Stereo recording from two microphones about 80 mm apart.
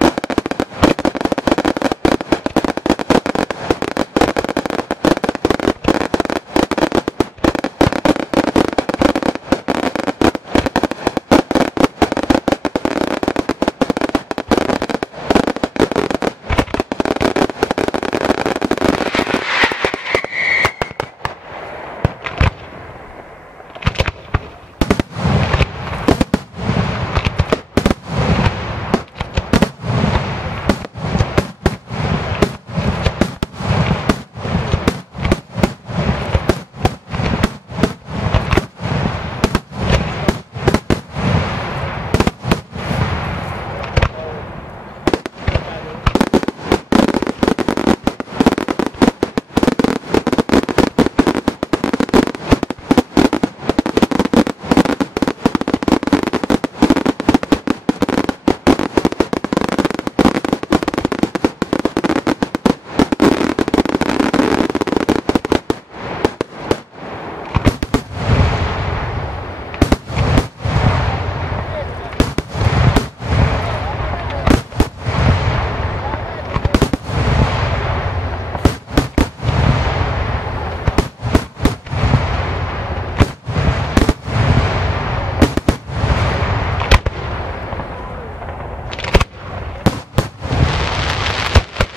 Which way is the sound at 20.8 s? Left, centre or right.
Centre.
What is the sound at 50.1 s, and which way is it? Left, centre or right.
Fireworks, centre.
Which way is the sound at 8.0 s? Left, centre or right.
Centre.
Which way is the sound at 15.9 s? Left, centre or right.
Centre.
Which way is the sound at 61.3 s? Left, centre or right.
Centre.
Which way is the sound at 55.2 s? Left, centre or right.
Centre.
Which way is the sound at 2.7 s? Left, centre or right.
Centre.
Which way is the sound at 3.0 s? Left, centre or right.
Centre.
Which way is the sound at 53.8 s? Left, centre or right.
Centre.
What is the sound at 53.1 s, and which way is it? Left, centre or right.
Fireworks, centre.